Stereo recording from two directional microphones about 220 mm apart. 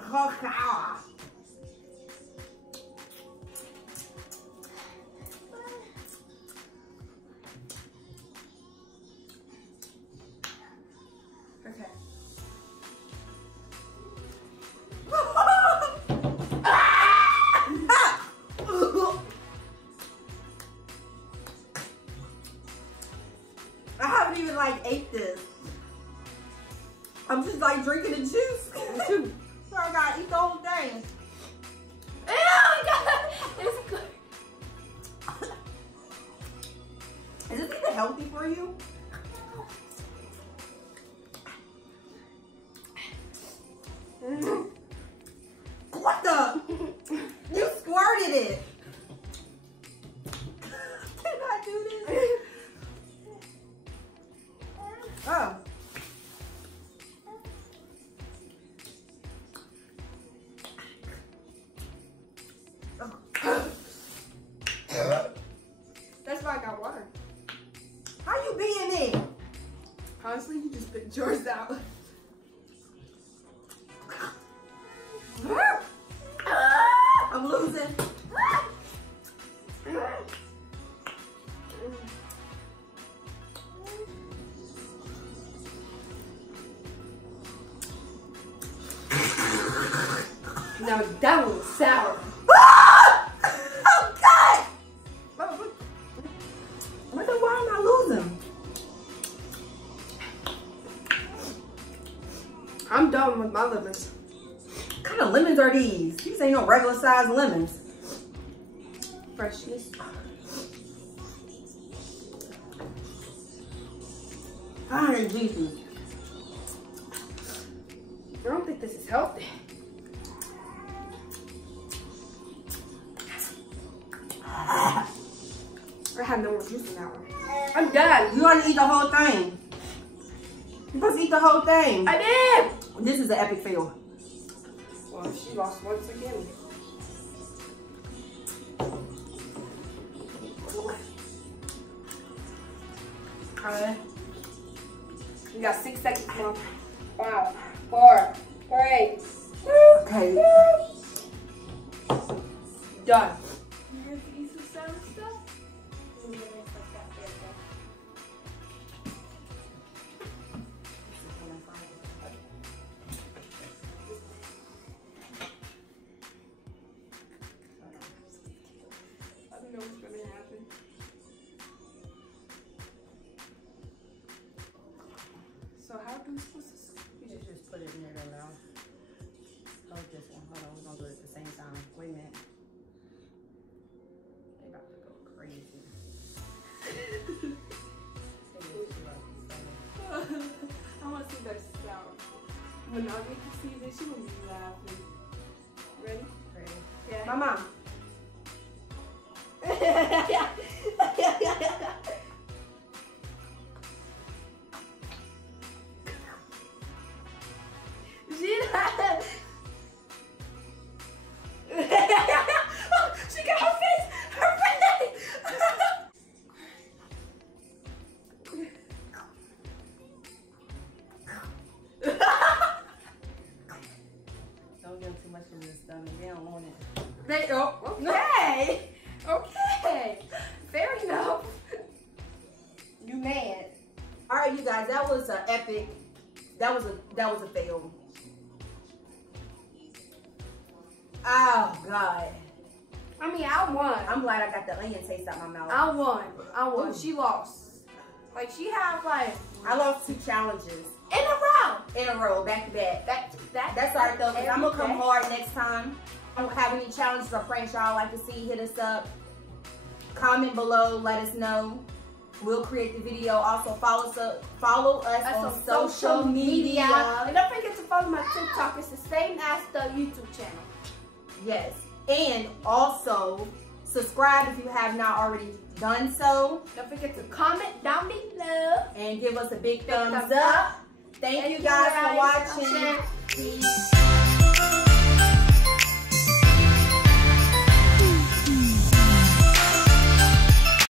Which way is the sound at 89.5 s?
10° left (ahead or behind).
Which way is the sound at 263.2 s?
10° left (ahead or behind).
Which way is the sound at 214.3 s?
Centre (ahead or behind).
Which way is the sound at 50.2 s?
10° left (ahead or behind).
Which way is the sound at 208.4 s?
Centre (ahead or behind).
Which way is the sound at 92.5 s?
10° left (ahead or behind).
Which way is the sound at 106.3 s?
10° left (ahead or behind).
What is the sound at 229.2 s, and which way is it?
Music, centre (ahead or behind).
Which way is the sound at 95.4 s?
Centre (ahead or behind).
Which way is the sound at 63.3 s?
Centre (ahead or behind).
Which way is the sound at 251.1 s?
Centre (ahead or behind).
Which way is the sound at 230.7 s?
5° right (ahead or behind).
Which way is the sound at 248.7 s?
Centre (ahead or behind).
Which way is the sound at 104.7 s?
10° left (ahead or behind).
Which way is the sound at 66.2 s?
5° right (ahead or behind).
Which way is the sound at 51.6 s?
5° right (ahead or behind).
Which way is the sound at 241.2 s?
10° left (ahead or behind).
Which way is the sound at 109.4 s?
Centre (ahead or behind).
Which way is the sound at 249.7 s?
10° left (ahead or behind).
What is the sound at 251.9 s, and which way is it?
A woman's voice, 10° left (ahead or behind).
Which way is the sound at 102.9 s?
Centre (ahead or behind).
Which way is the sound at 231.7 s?
5° right (ahead or behind).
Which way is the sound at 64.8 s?
5° right (ahead or behind).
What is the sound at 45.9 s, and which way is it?
Music, 10° left (ahead or behind).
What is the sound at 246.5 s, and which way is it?
Speech, centre (ahead or behind).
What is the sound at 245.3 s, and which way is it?
A child's voice, centre (ahead or behind).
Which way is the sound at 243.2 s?
Centre (ahead or behind).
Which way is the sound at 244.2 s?
10° left (ahead or behind).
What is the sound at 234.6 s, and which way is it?
A woman's voice, 15° left (ahead or behind).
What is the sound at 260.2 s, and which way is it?
A woman's voice, 10° left (ahead or behind).